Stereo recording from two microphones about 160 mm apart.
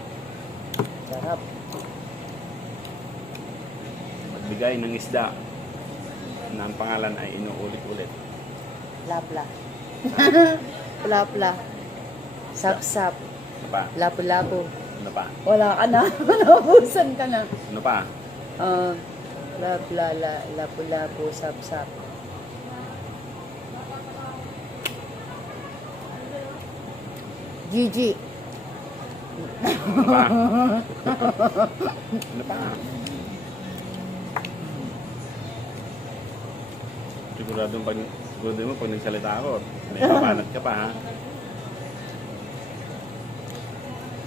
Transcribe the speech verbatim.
Sarap. Magbigay ng isda na ang pangalan ay inuulit-ulit. Lapla. Lapla. Sap-sap. Ano pa? Lapu-lapu. Ano pa? Wala ka na. Naubusan ka na. Ano pa? Uh, lapla, la, lapu-lapu, sap-sap. Gigi. Ano pa? Ano pa? Sigurado pag sigurado mo pag nagsalita ako, may kapanat ka pa ha.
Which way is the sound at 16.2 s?
20° right (ahead or behind).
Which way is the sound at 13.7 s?
20° right (ahead or behind).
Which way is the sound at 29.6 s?
15° right (ahead or behind).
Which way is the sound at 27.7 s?
20° right (ahead or behind).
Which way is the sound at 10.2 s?
25° right (ahead or behind).